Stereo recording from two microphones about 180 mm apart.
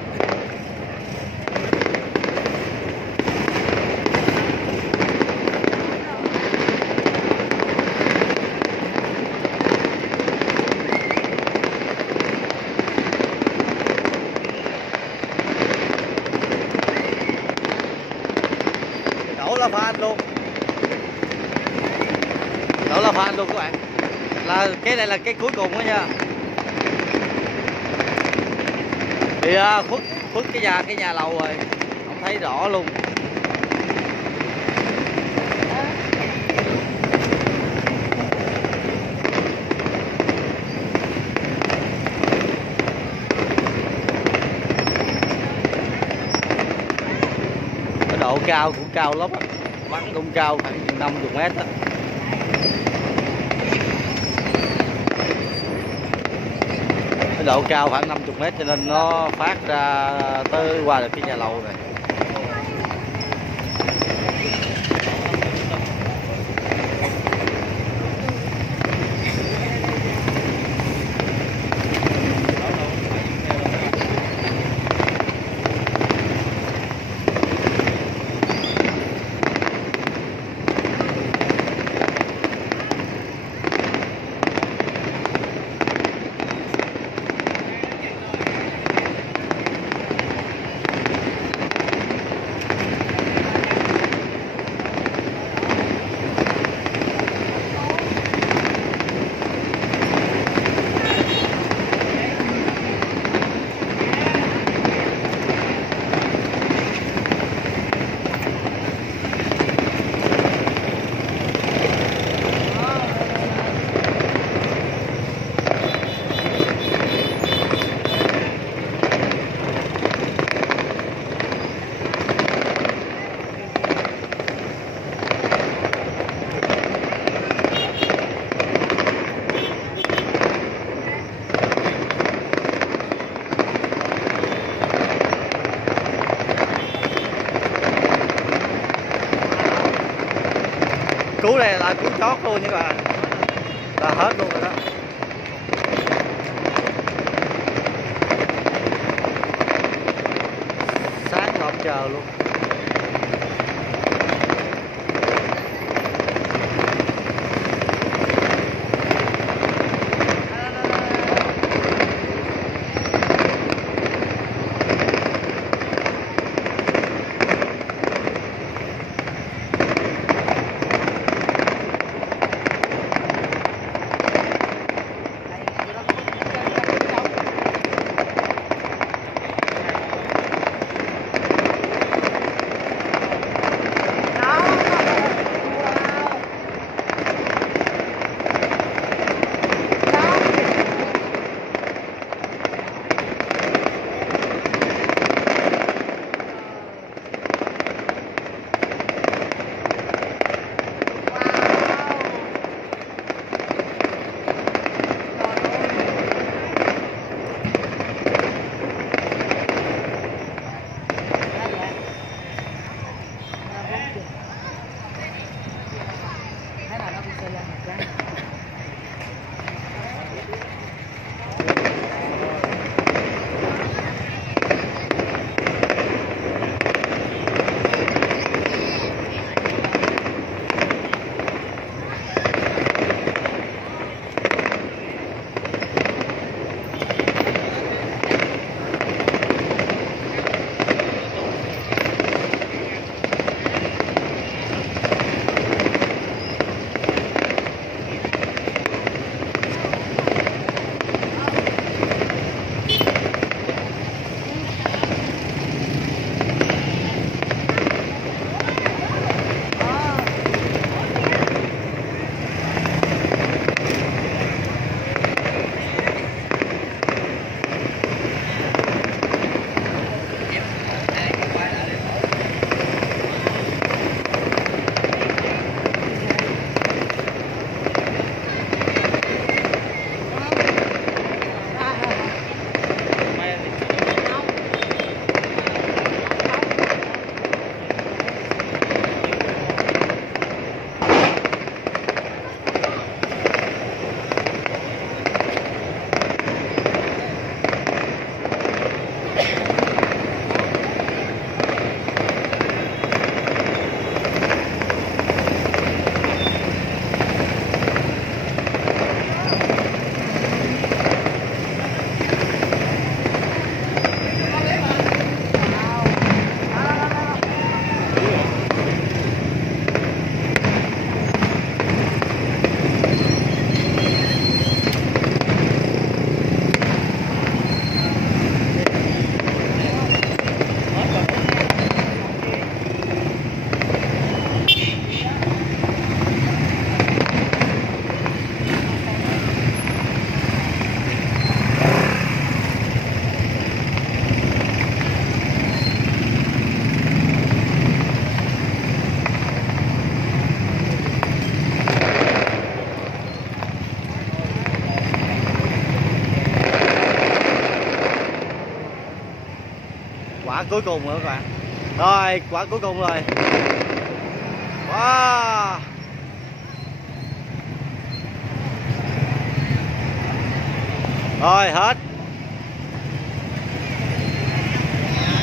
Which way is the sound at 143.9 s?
Centre (ahead or behind).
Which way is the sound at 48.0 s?
5° left (ahead or behind).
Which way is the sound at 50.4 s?
5° left (ahead or behind).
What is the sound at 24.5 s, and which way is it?
Speech, 5° left (ahead or behind).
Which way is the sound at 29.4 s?
5° left (ahead or behind).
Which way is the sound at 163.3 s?
5° right (ahead or behind).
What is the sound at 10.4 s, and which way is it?
Fireworks, centre (ahead or behind).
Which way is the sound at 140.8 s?
Centre (ahead or behind).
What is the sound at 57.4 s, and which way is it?
Speech, 5° left (ahead or behind).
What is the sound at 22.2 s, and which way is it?
Fireworks, 5° left (ahead or behind).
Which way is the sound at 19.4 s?
15° left (ahead or behind).